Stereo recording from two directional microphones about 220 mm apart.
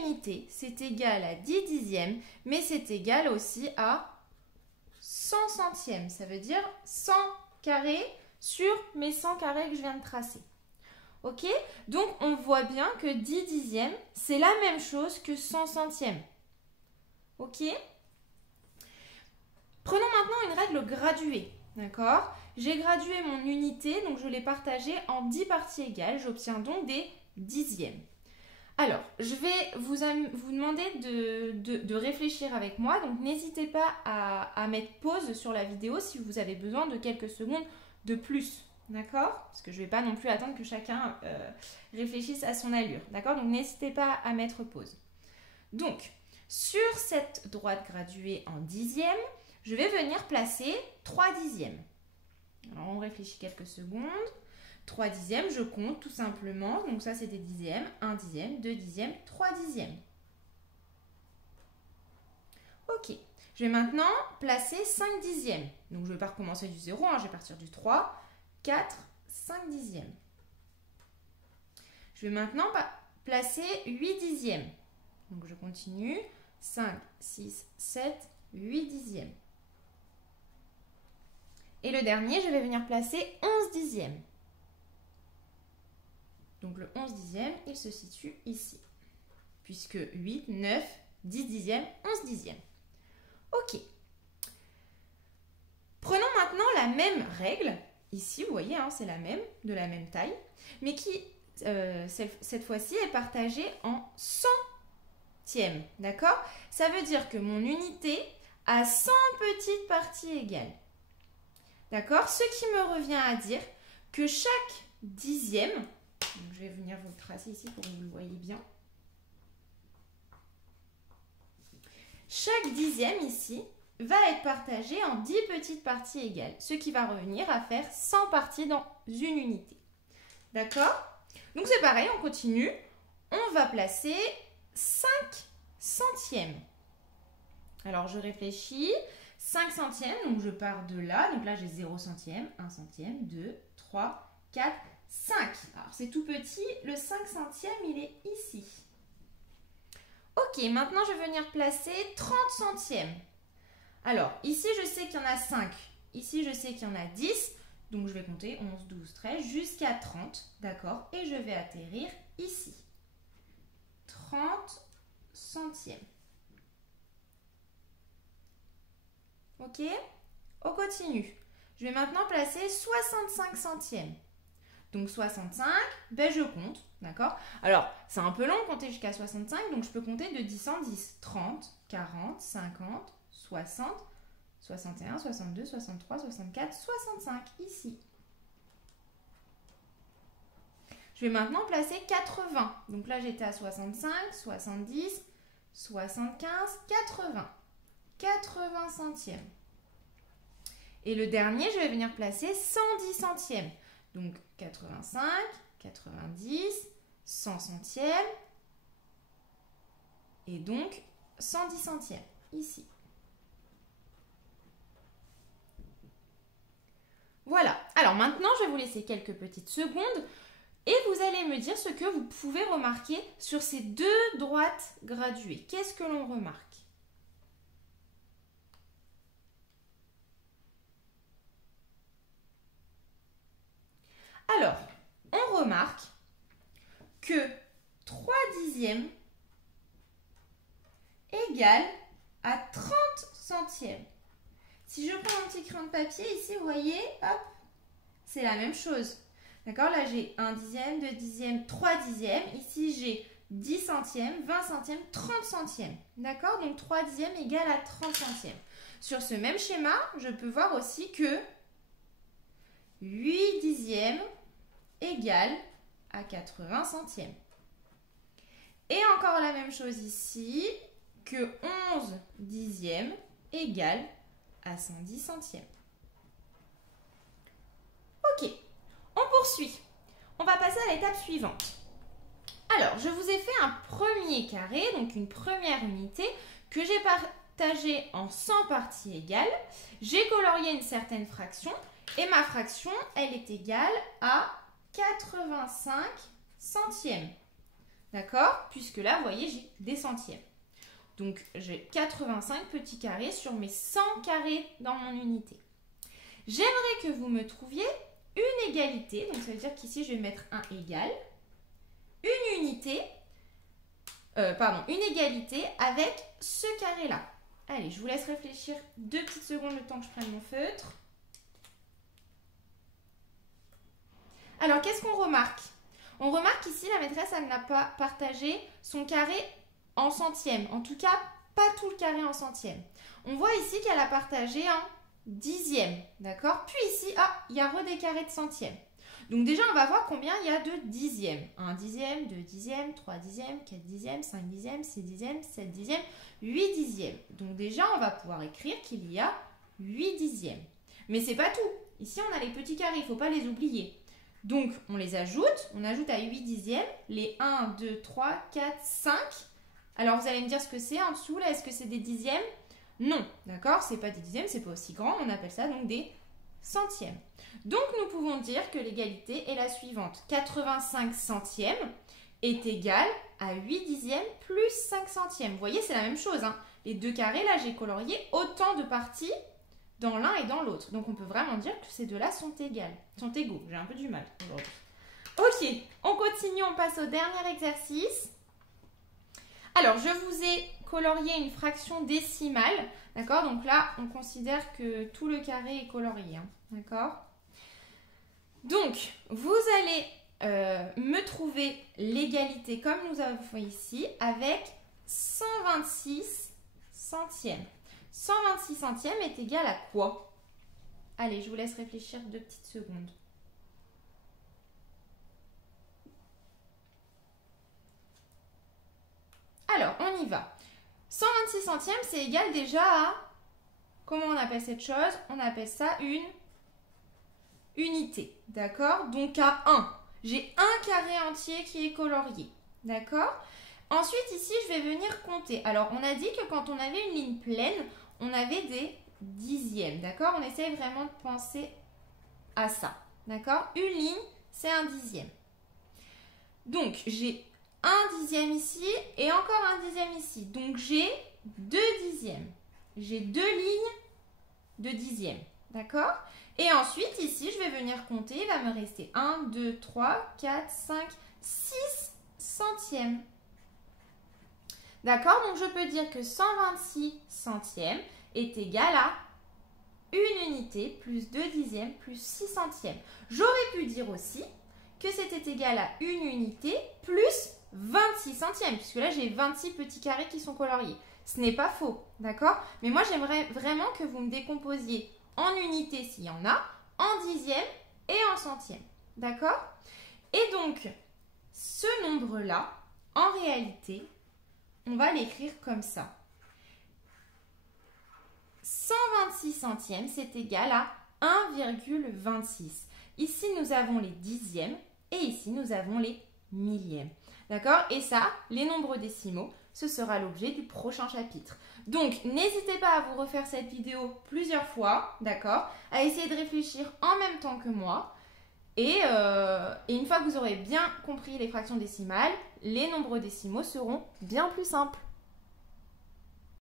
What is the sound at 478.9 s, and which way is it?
A woman's voice, 20° right (ahead or behind).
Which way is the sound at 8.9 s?
15° right (ahead or behind).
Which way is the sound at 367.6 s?
25° right (ahead or behind).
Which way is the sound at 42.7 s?
30° right (ahead or behind).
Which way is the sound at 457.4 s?
20° right (ahead or behind).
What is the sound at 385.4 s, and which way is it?
A woman's voice, 25° right (ahead or behind).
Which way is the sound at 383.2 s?
20° right (ahead or behind).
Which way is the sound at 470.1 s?
15° right (ahead or behind).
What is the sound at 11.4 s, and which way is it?
Speech, 25° right (ahead or behind).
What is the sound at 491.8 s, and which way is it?
A woman's voice, 20° right (ahead or behind).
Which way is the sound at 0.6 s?
35° right (ahead or behind).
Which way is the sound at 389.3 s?
20° right (ahead or behind).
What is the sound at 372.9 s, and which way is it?
Speech, 20° right (ahead or behind).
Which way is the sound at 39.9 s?
30° right (ahead or behind).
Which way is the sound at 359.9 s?
30° right (ahead or behind).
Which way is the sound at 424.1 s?
25° right (ahead or behind).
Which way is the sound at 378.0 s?
25° right (ahead or behind).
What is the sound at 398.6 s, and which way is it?
A woman's voice, 20° right (ahead or behind).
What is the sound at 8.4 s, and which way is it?
A woman's voice, 30° right (ahead or behind).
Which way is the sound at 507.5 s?
20° right (ahead or behind).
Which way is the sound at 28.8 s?
20° right (ahead or behind).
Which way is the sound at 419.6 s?
20° right (ahead or behind).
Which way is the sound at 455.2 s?
20° right (ahead or behind).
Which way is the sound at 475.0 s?
15° right (ahead or behind).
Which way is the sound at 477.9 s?
15° right (ahead or behind).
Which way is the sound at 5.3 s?
40° right (ahead or behind).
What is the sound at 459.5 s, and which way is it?
A woman's voice, 20° right (ahead or behind).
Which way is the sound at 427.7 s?
25° right (ahead or behind).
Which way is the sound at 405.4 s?
25° right (ahead or behind).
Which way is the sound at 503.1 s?
20° right (ahead or behind).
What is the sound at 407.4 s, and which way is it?
A woman's voice, 25° right (ahead or behind).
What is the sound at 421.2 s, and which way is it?
A woman's voice, 20° right (ahead or behind).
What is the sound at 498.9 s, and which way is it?
A woman's voice, 25° right (ahead or behind).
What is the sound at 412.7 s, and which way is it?
Speech, 35° right (ahead or behind).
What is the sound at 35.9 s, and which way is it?
Speech, 25° right (ahead or behind).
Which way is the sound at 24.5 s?
30° right (ahead or behind).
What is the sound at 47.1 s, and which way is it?
A woman's voice, 35° right (ahead or behind).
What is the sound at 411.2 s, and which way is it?
A woman's voice, 20° right (ahead or behind).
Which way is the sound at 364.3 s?
30° right (ahead or behind).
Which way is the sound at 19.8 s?
30° right (ahead or behind).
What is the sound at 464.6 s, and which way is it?
A woman's voice, 20° right (ahead or behind).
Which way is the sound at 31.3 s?
25° right (ahead or behind).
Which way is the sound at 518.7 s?
15° right (ahead or behind).